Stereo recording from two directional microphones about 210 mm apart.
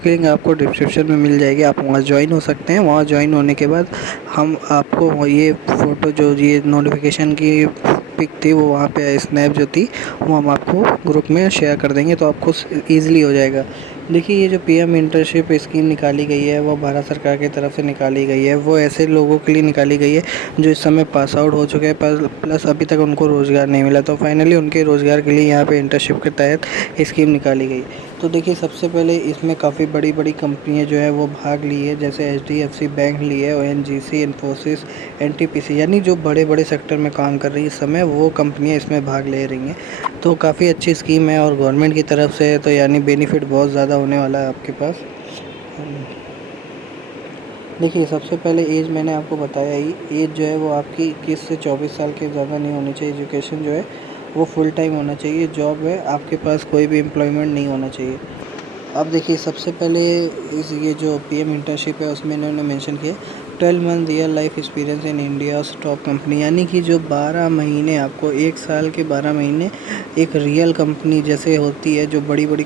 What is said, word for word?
Link आपको description में मिल जाएगी, आप वहाँ ज्वाइन हो सकते हैं। वहाँ ज्वाइन होने के बाद हम आपको ये फ़ोटो जो ये नोटिफिकेशन की पिक थी वो वहाँ पे स्नैप जो थी वो हम आपको ग्रुप में शेयर कर देंगे, तो आपको ईज़िली हो जाएगा। देखिए ये जो पीएम इंटर्नशिप स्कीम निकाली गई है वो भारत सरकार की तरफ से निकाली गई है। वो ऐसे लोगों के लिए निकाली गई है जो इस समय पास आउट हो चुके हैं प्लस अभी तक उनको रोज़गार नहीं मिला, तो फाइनली उनके रोज़गार के लिए यहाँ पे इंटर्नशिप के तहत स्कीम निकाली गई। तो देखिए सबसे पहले इसमें काफ़ी बड़ी बड़ी कंपनियां जो है वो भाग ली है, जैसे H D F C bank ली है, ओ एन जी सी, Infosys, N T P C, यानी जो बड़े बड़े सेक्टर में काम कर रही है इस समय वो कंपनियां इसमें भाग ले रही हैं। तो काफ़ी अच्छी स्कीम है और गवर्नमेंट की तरफ से, तो यानी बेनिफिट बहुत ज़्यादा होने वाला है आपके पास। देखिए सबसे पहले एज मैंने आपको बताया ही, एज जो है वो आपकी इक्कीस से चौबीस साल के ज़्यादा नहीं होनी चाहिए। एजुकेशन जो है वो फुल टाइम होना चाहिए। जॉब है आपके पास कोई भी एम्प्लॉयमेंट नहीं होना चाहिए। अब देखिए सबसे पहले इस ये जो पीएम इंटर्नशिप है उसमें इन्होंने मेंशन किया twelve month real life experience in India top company, यानी कि जो बारह महीने आपको एक साल के बारह महीने एक रियल कंपनी जैसे होती है जो बड़ी बड़ी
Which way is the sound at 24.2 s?
45° right (ahead or behind).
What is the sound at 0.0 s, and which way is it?
Speech, 50° right (ahead or behind).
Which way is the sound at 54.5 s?
25° right (ahead or behind).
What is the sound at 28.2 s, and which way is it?
Speech, 30° right (ahead or behind).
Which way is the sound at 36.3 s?
40° right (ahead or behind).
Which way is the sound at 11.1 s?
50° right (ahead or behind).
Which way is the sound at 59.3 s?
20° right (ahead or behind).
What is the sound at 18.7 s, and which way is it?
Speech, 50° right (ahead or behind).